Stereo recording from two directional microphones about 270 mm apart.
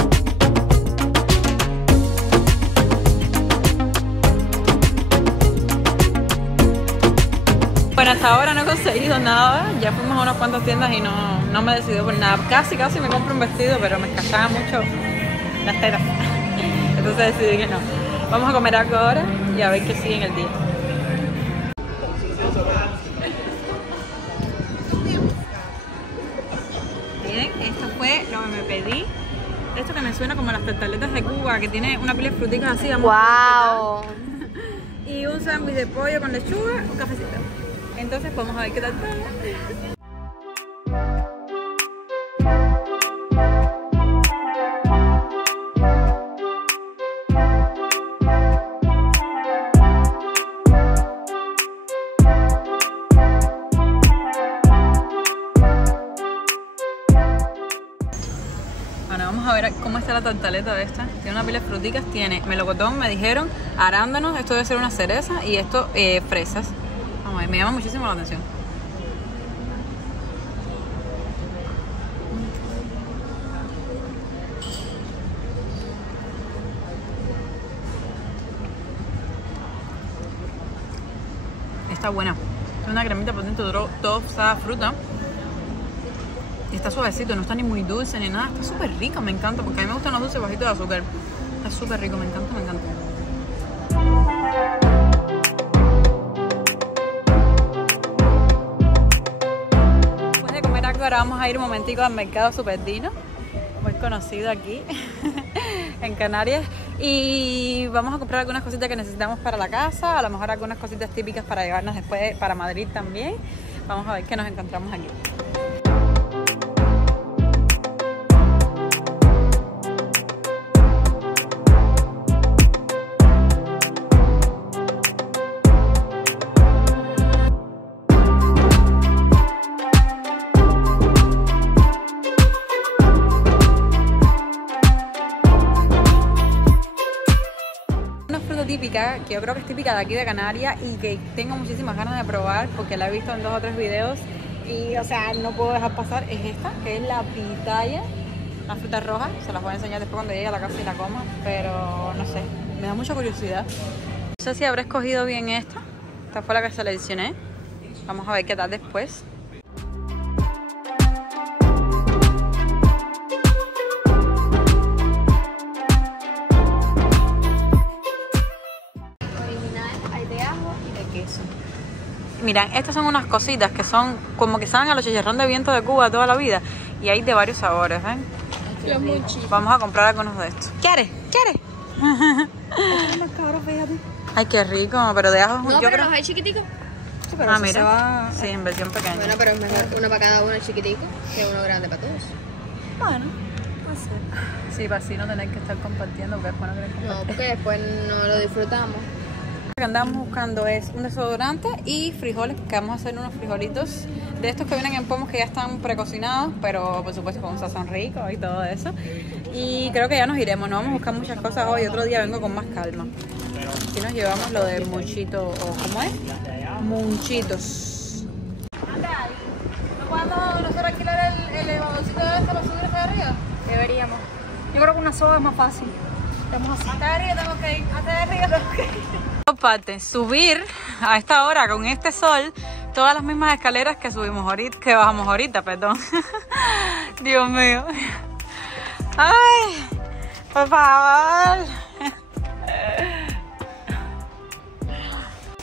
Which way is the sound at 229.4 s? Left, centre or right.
Centre.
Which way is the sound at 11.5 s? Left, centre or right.
Centre.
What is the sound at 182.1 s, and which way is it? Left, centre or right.
Whimper, centre.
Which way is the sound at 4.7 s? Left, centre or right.
Centre.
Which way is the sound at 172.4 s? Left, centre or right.
Centre.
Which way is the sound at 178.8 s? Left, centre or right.
Right.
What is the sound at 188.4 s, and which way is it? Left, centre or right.
Speech, centre.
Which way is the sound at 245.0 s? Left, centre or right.
Centre.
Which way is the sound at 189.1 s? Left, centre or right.
Right.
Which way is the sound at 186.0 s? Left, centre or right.
Right.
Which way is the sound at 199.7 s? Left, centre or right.
Centre.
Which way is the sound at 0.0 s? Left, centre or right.
Centre.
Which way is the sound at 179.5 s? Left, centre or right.
Centre.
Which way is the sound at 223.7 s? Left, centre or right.
Left.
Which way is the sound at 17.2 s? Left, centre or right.
Centre.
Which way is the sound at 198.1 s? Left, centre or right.
Right.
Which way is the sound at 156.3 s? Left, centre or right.
Centre.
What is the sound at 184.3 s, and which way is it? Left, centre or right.
Speech, centre.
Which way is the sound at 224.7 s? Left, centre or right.
Left.